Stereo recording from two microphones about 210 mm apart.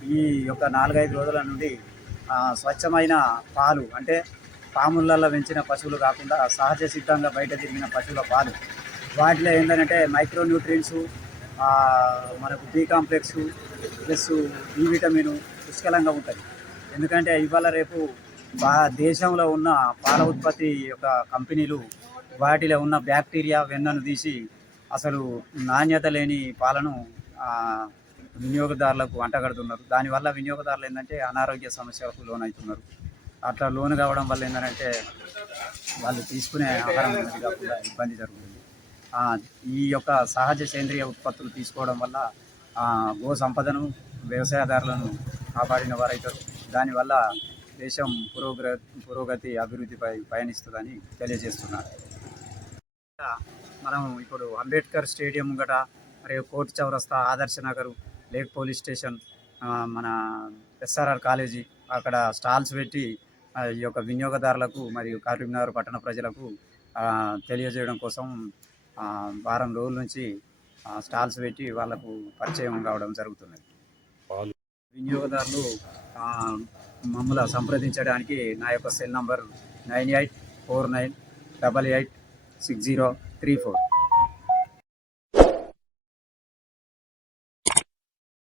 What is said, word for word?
ఈ యొక్క నాలుగైదు రోజుల నుండి స్వచ్ఛమైన పాలు అంటే పాములలో పెంచిన పశువులు కాకుండా సహజ సిద్ధంగా బయట తిరిగిన పశువుల పాలు వాటిలో ఏంటంటే మైక్రో న్యూట్రియన్స్ మనకు B complex plus B vitamin పుష్కలంగా ఉంటుంది. ఎందుకంటే ఇవాళ రేపు బా దేశంలో ఉన్న పాల ఉత్పత్తి యొక్క కంపెనీలు వాటిలో ఉన్న బ్యాక్టీరియా వెన్నను తీసి అసలు నాణ్యత లేని పాలను వినియోగదారులకు అంటగడుతున్నారు. దానివల్ల వినియోగదారులు ఏంటంటే అనారోగ్య సమస్యలకు లోనవుతున్నారు. అట్లా లోను కావడం వల్ల ఏంటంటే వాళ్ళు తీసుకునే ఆహారం కాకుండా ఇబ్బంది జరుగుతుంది. ఈ యొక్క సహజ సేంద్రియ ఉత్పత్తులు తీసుకోవడం వల్ల గో సంపదను వ్యవసాయదారులను కాపాడిన వారైతారు. దానివల్ల దేశం పురోగ్ర పురోగతి అభివృద్ధిపై పయనిస్తుందని తెలియజేస్తున్నారు. మనం ఇప్పుడు అంబేద్కర్ స్టేడియం గట మరియు కోర్టు చౌరస్తా, ఆదర్శ నగరు, లేక్ పోలీస్ స్టేషన్, మన ఎస్ఆర్ఆర్ కాలేజీ అక్కడ స్టాల్స్ పెట్టి ఈ యొక్క వినియోగదారులకు మరియు కరీంనగర్ పట్టణ ప్రజలకు తెలియజేయడం కోసం వారం రోజుల నుంచి స్టాల్స్ పెట్టి వాళ్లకు పరిచయం కావడం జరుగుతున్నది. వినియోగదారులు మమ్మల్ని సంప్రదించడానికి నా యొక్క cell number nine eight four nine double eight six zero three four.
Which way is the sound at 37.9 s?
5° right (ahead or behind).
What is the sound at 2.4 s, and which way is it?
Speech, 15° left (ahead or behind).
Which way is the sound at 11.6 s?
15° left (ahead or behind).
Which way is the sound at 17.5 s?
15° left (ahead or behind).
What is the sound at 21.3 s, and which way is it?
Speech, 10° right (ahead or behind).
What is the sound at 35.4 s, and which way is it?
Speech, 45° left (ahead or behind).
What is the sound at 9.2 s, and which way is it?
Speech, 10° left (ahead or behind).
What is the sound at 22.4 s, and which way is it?
A man's voice, 10° right (ahead or behind).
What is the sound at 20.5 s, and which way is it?
Speech, 5° left (ahead or behind).